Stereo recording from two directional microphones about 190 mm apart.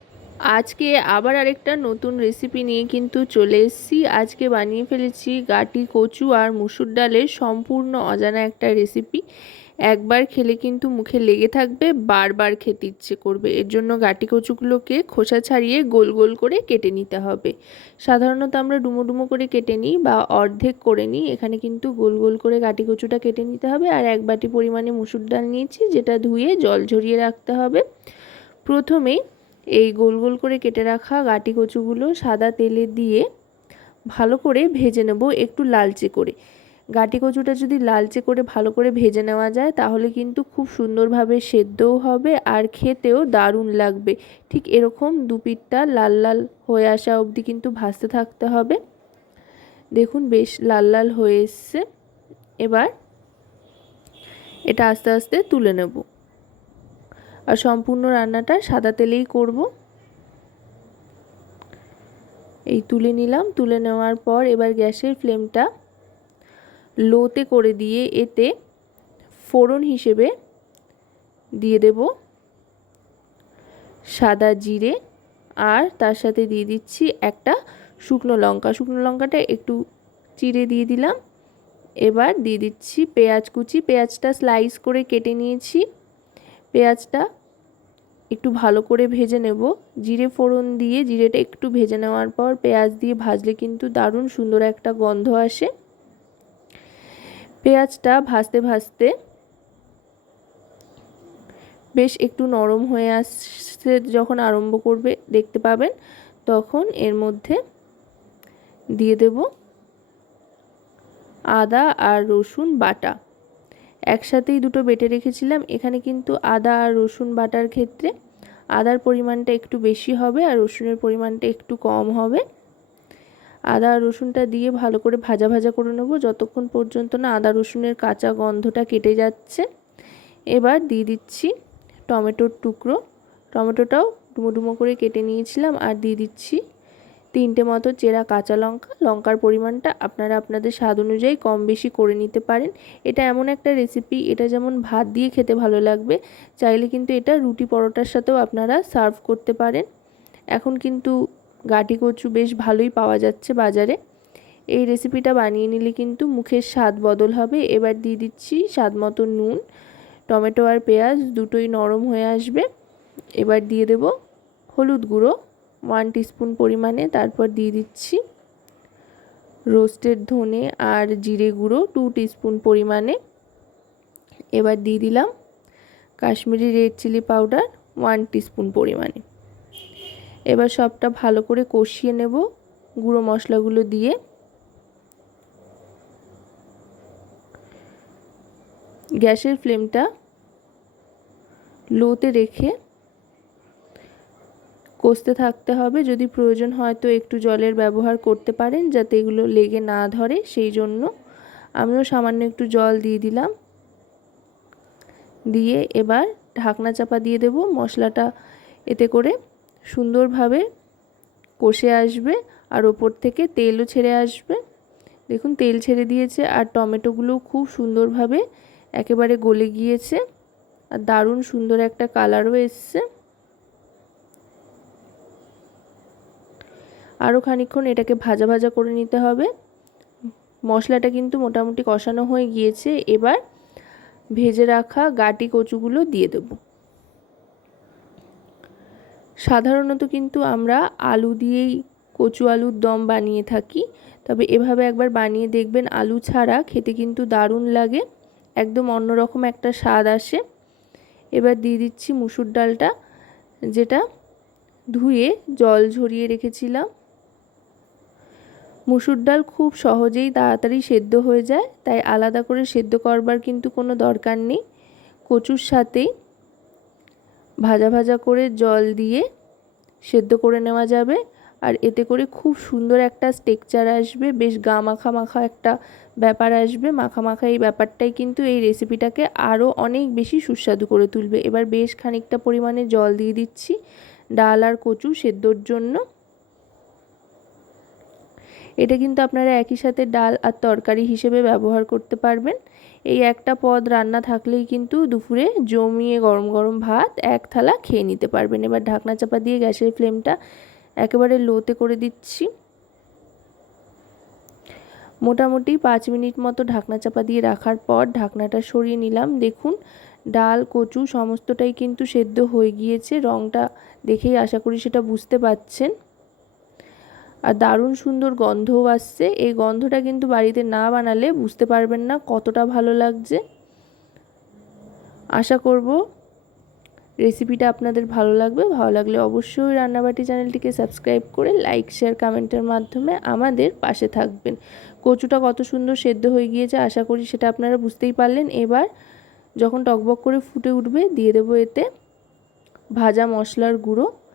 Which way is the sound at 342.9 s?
40° left (ahead or behind).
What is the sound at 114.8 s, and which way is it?
Speech, 40° left (ahead or behind).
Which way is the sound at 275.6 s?
40° left (ahead or behind).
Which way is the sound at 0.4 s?
40° left (ahead or behind).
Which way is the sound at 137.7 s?
40° left (ahead or behind).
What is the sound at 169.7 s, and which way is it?
A woman's voice, 40° left (ahead or behind).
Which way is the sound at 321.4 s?
40° left (ahead or behind).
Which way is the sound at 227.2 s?
40° left (ahead or behind).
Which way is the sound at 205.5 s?
45° left (ahead or behind).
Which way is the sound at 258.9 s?
40° left (ahead or behind).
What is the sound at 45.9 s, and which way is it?
Speech, 40° left (ahead or behind).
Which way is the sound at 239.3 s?
40° left (ahead or behind).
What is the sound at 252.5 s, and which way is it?
Speech, 40° left (ahead or behind).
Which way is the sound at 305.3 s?
40° left (ahead or behind).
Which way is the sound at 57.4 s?
40° left (ahead or behind).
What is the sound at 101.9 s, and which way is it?
Speech, 40° left (ahead or behind).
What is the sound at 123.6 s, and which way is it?
Speech, 40° left (ahead or behind).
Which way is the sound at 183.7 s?
40° left (ahead or behind).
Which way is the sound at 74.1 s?
45° left (ahead or behind).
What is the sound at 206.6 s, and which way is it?
A woman's voice, 45° left (ahead or behind).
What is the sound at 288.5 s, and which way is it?
Speech, 40° left (ahead or behind).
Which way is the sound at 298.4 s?
45° left (ahead or behind).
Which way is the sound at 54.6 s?
45° left (ahead or behind).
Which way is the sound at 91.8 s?
45° left (ahead or behind).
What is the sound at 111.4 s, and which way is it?
Speech, 45° left (ahead or behind).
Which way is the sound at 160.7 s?
45° left (ahead or behind).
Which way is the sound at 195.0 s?
40° left (ahead or behind).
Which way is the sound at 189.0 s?
40° left (ahead or behind).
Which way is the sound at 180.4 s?
40° left (ahead or behind).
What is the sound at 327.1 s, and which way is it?
A woman's voice, 40° left (ahead or behind).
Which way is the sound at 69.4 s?
45° left (ahead or behind).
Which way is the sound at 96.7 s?
40° left (ahead or behind).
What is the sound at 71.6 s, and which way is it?
Speech, 40° left (ahead or behind).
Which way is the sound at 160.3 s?
45° left (ahead or behind).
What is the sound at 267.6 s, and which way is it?
Speech, 40° left (ahead or behind).